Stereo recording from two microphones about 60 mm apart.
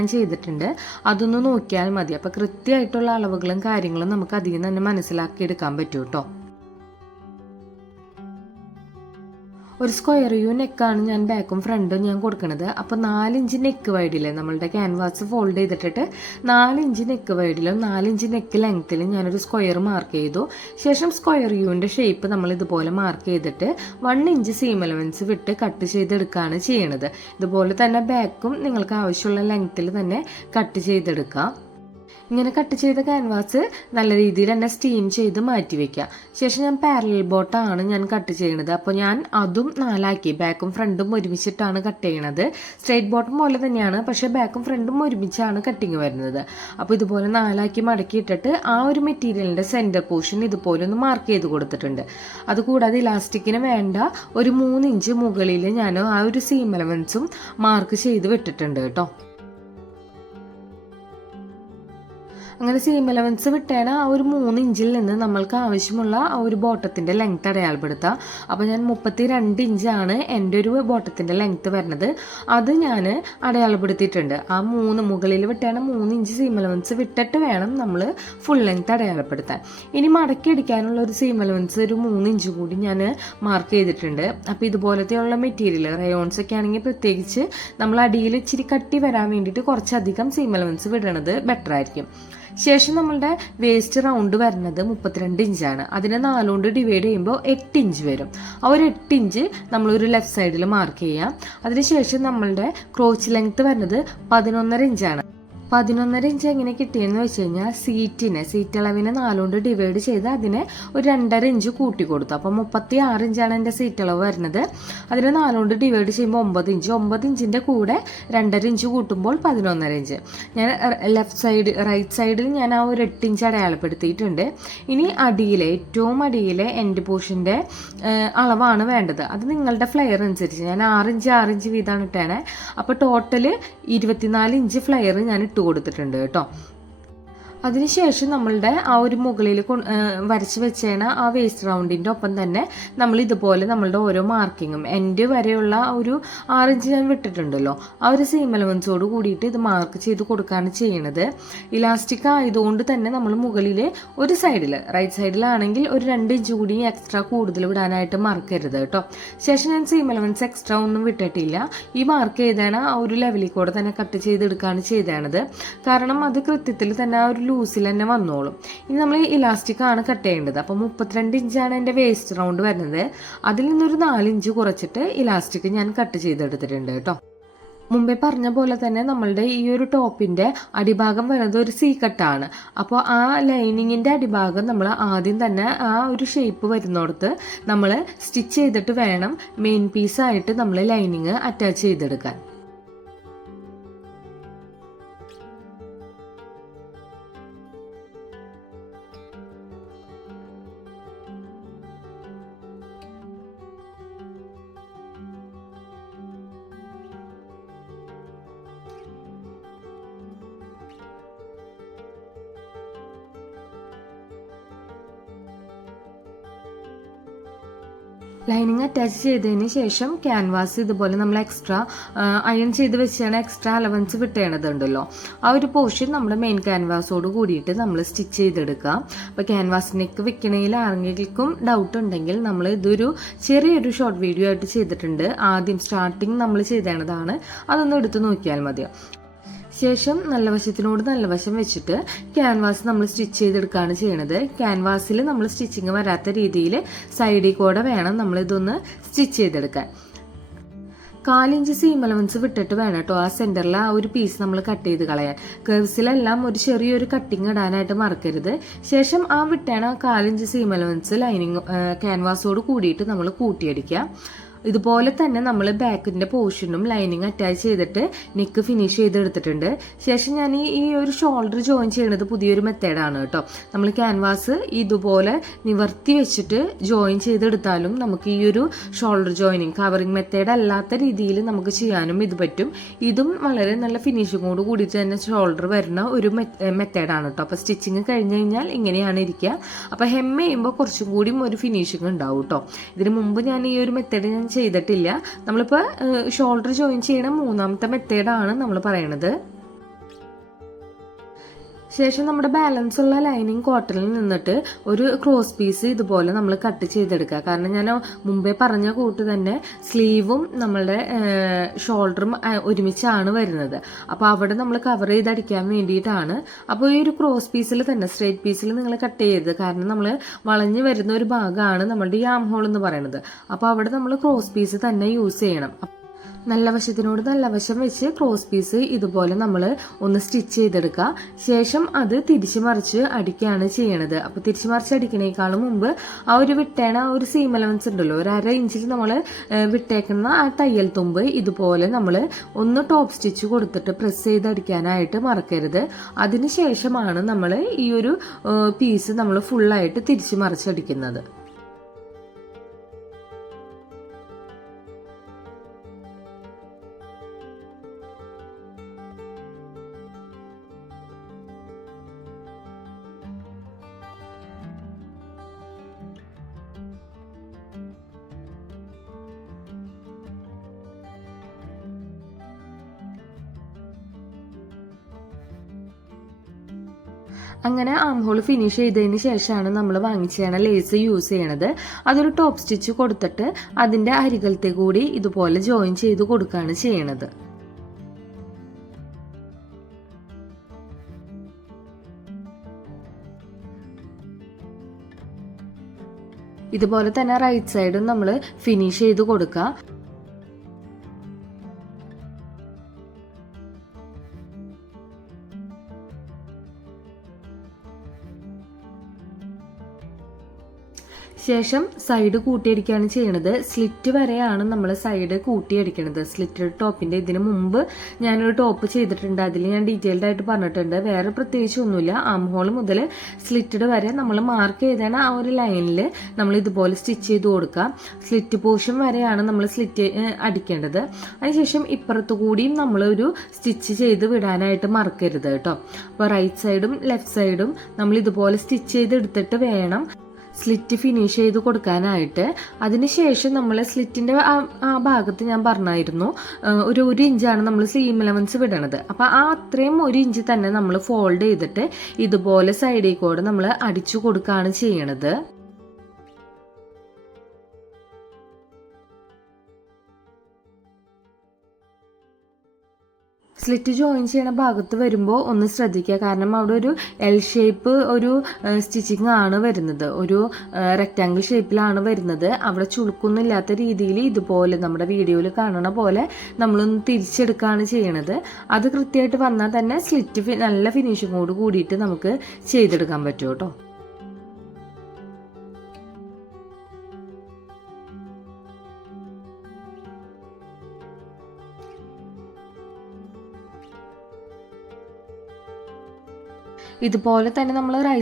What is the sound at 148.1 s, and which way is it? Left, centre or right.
A woman's voice, right.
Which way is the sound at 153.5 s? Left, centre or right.
Right.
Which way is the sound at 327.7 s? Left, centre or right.
Right.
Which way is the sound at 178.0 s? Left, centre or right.
Right.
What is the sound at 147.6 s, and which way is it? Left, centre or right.
A woman's voice, right.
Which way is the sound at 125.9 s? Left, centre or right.
Right.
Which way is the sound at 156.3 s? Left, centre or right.
Right.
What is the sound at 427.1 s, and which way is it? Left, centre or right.
A woman's voice, right.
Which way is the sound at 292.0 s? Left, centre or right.
Right.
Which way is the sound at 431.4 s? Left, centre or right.
Right.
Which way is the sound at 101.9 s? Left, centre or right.
Right.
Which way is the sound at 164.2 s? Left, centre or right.
Right.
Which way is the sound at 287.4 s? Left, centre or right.
Right.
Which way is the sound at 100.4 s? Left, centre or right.
Right.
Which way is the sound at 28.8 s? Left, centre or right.
Right.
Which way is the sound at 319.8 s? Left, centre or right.
Right.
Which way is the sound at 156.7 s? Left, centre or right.
Right.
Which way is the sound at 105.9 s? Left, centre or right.
Right.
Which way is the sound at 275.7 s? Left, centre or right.
Right.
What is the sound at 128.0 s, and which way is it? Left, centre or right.
A woman's voice, right.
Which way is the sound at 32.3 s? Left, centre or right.
Right.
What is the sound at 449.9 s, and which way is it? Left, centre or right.
Speech, right.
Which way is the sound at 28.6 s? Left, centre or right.
Right.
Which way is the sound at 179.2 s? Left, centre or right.
Right.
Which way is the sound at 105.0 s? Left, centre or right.
Right.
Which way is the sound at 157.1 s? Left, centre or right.
Right.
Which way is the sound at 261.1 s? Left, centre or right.
Right.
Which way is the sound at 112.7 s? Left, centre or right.
Right.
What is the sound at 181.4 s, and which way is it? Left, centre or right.
Speech, right.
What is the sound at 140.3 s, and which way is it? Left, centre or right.
A woman's voice, right.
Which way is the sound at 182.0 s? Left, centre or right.
Right.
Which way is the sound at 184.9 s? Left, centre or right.
Right.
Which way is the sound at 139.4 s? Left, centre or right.
Right.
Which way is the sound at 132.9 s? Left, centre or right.
Right.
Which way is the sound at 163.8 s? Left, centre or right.
Right.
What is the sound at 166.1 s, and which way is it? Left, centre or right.
A woman's voice, right.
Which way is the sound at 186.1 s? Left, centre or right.
Right.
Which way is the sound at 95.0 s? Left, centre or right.
Right.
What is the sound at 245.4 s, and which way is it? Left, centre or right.
A woman's voice, right.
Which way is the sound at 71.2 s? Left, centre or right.
Right.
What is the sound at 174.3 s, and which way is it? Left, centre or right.
A woman's voice, right.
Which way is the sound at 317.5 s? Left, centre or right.
Right.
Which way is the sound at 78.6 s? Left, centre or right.
Right.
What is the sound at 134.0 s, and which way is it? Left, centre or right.
A woman's voice, right.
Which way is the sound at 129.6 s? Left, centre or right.
Right.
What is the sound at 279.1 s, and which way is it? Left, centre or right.
Speech, right.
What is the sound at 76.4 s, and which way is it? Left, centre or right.
A woman's voice, right.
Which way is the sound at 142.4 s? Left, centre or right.
Right.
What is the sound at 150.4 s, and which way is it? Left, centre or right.
A woman's voice, right.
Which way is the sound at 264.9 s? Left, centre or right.
Right.